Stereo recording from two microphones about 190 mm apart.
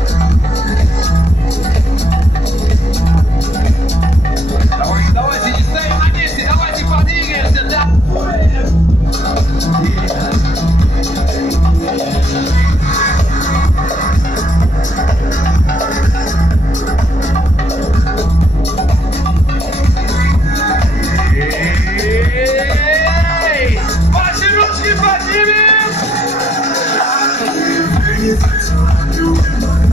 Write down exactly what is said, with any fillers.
Давайте, давайте, не стоим на месте, давайте подвигаемся, да?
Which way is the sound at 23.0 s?
35° left (ahead or behind).